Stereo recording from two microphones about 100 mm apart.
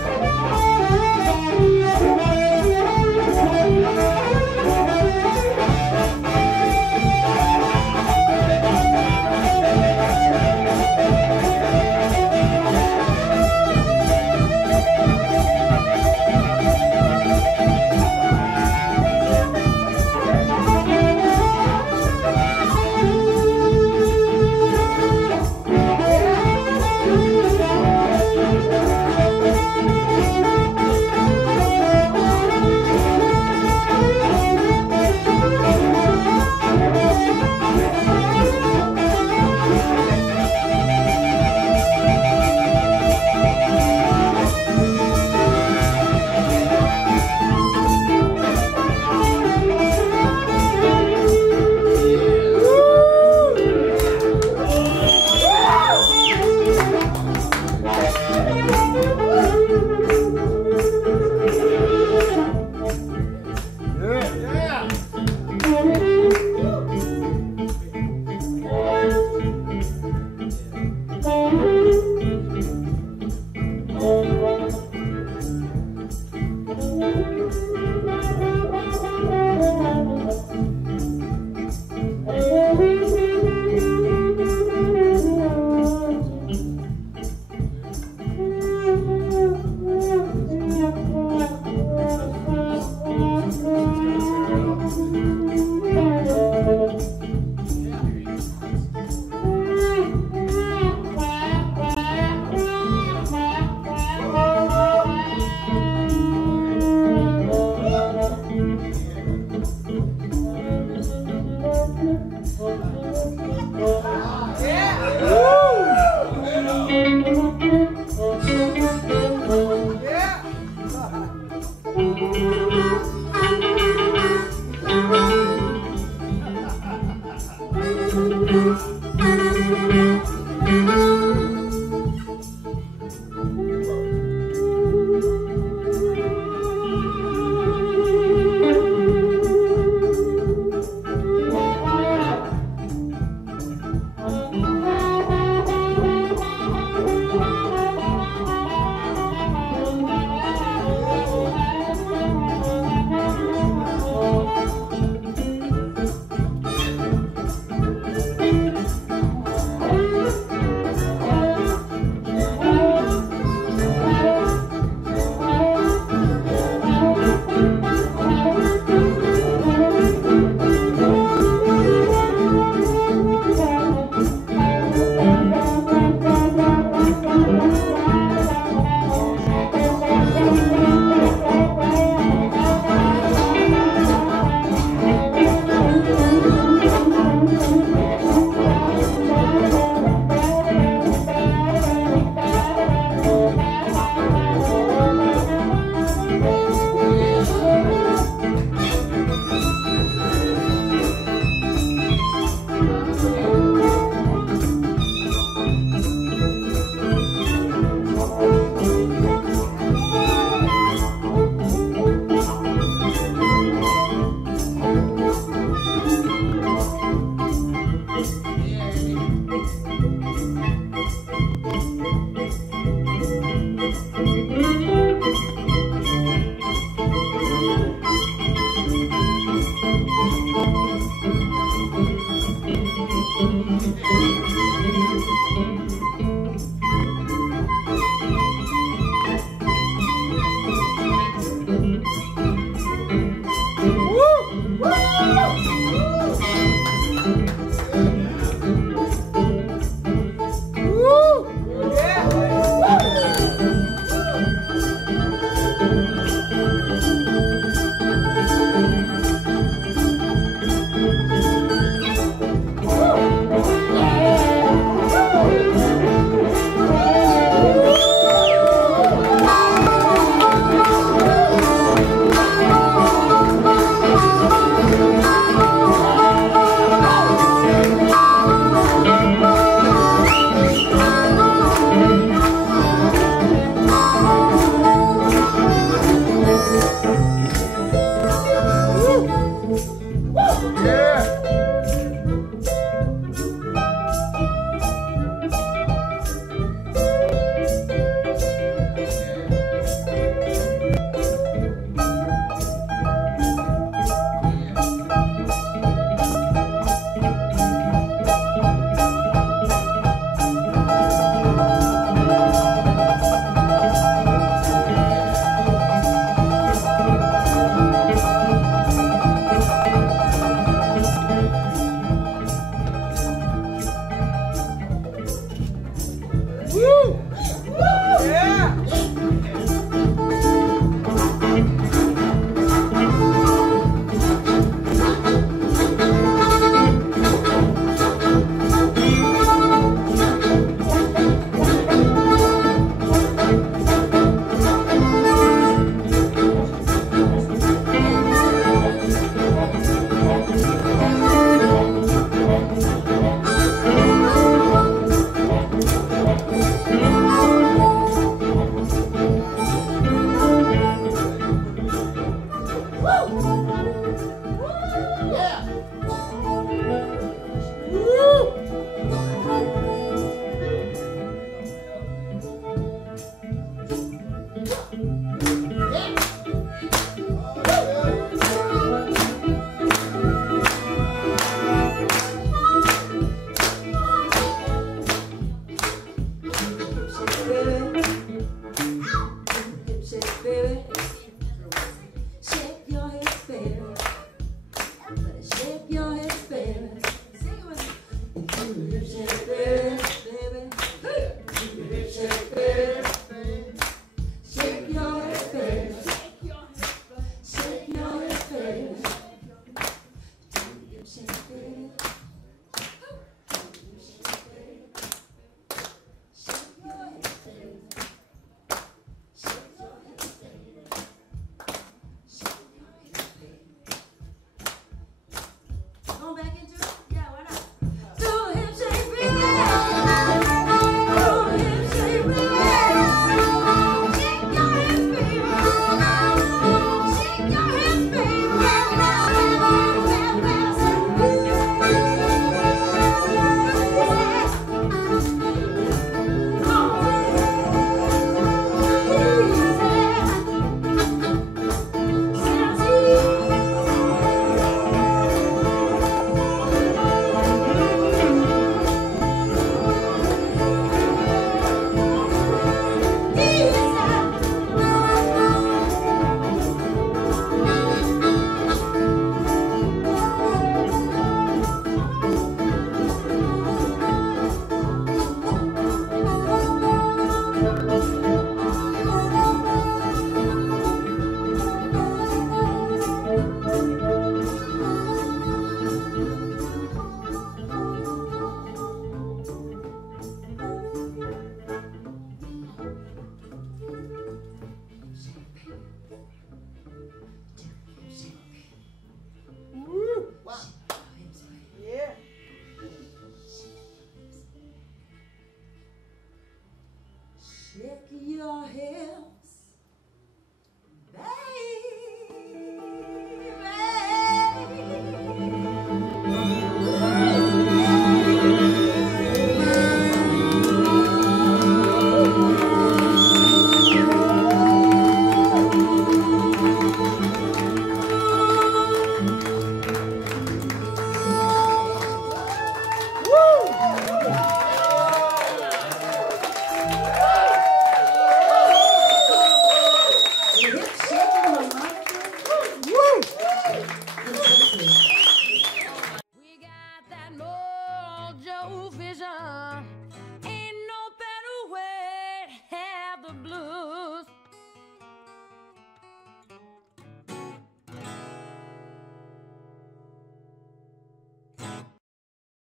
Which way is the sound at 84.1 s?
10° right (ahead or behind).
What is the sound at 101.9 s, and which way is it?
Music, centre (ahead or behind).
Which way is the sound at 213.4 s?
10° left (ahead or behind).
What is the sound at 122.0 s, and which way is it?
Music, 10° right (ahead or behind).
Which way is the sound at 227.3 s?
Centre (ahead or behind).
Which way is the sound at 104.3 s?
5° left (ahead or behind).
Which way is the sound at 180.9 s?
5° left (ahead or behind).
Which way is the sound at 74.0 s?
Centre (ahead or behind).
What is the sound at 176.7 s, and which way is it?
Music, 5° left (ahead or behind).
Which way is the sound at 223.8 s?
5° right (ahead or behind).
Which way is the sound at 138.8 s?
Centre (ahead or behind).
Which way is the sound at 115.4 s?
20° left (ahead or behind).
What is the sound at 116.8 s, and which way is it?
Music, 10° right (ahead or behind).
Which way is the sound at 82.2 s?
Centre (ahead or behind).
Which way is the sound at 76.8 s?
10° right (ahead or behind).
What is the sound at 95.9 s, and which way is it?
Music, 5° right (ahead or behind).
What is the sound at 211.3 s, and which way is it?
Music, centre (ahead or behind).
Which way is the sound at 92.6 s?
5° right (ahead or behind).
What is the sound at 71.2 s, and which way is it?
Music, centre (ahead or behind).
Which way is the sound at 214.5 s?
10° right (ahead or behind).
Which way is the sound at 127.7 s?
10° right (ahead or behind).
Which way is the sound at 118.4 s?
15° right (ahead or behind).